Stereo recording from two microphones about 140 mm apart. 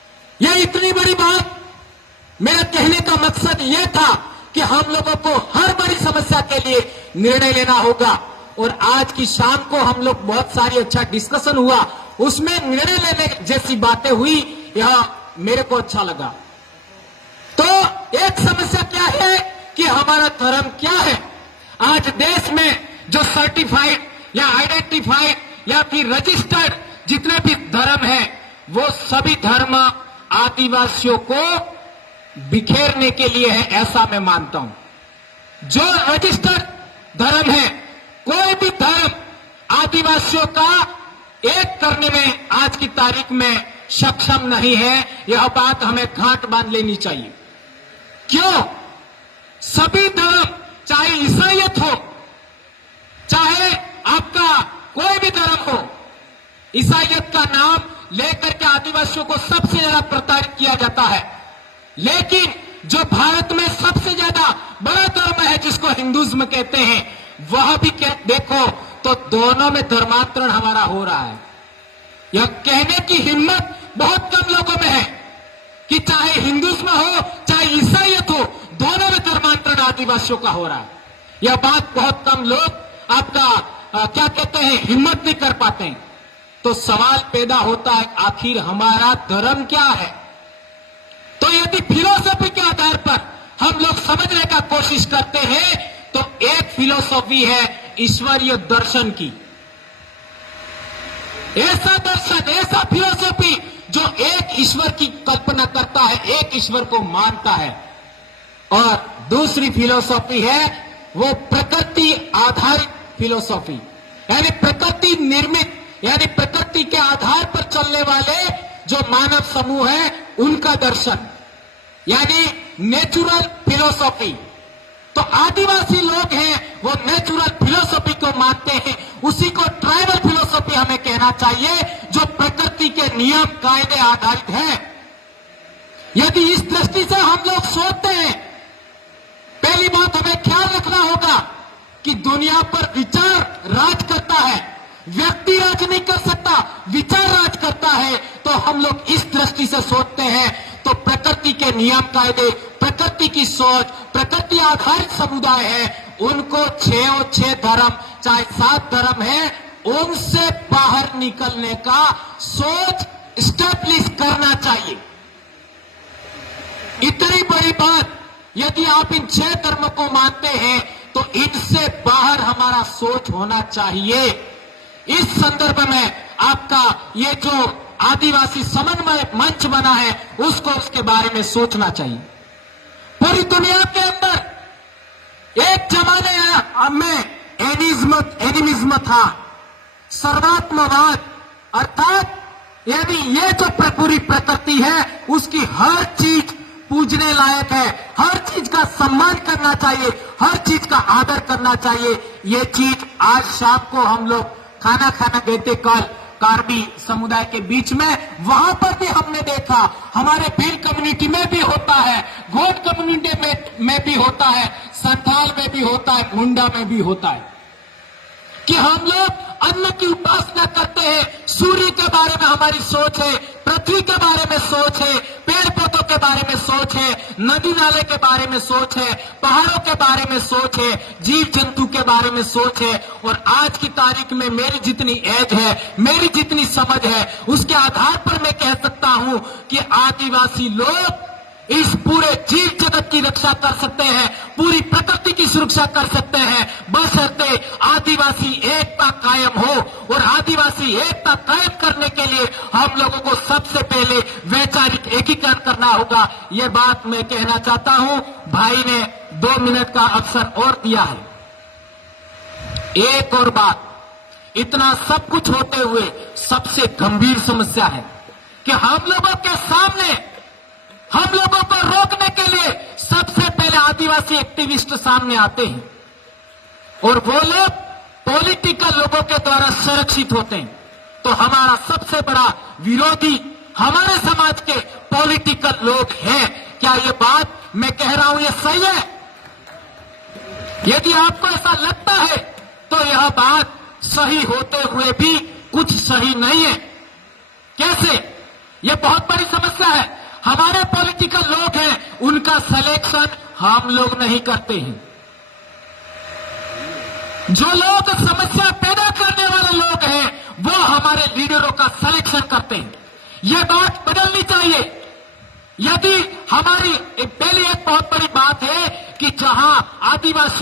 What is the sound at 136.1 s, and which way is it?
A man's voice, 20° left (ahead or behind).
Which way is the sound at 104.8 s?
25° left (ahead or behind).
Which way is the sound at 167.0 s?
25° left (ahead or behind).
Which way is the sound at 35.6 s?
20° left (ahead or behind).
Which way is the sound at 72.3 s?
20° left (ahead or behind).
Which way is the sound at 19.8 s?
20° left (ahead or behind).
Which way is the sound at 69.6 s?
20° left (ahead or behind).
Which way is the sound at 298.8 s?
10° left (ahead or behind).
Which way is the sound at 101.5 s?
20° left (ahead or behind).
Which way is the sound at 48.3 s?
15° left (ahead or behind).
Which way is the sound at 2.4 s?
20° left (ahead or behind).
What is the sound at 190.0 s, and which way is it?
A man's voice, 25° left (ahead or behind).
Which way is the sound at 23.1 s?
15° left (ahead or behind).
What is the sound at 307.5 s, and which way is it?
A man's voice, 10° left (ahead or behind).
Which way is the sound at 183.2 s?
20° left (ahead or behind).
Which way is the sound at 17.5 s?
25° left (ahead or behind).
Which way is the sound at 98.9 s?
20° left (ahead or behind).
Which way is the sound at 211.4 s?
70° left (ahead or behind).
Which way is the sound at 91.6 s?
20° left (ahead or behind).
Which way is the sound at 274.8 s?
10° left (ahead or behind).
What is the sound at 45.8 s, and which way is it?
A man's voice, 15° left (ahead or behind).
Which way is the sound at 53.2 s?
20° left (ahead or behind).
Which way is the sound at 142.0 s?
25° left (ahead or behind).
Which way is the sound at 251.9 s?
15° left (ahead or behind).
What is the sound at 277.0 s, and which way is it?
A man's voice, 10° left (ahead or behind).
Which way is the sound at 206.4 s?
35° left (ahead or behind).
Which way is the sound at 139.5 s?
25° left (ahead or behind).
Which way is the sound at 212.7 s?
35° left (ahead or behind).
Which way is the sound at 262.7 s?
15° left (ahead or behind).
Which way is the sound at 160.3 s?
25° left (ahead or behind).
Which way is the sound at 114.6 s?
25° left (ahead or behind).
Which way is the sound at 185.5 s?
20° left (ahead or behind).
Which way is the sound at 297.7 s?
10° left (ahead or behind).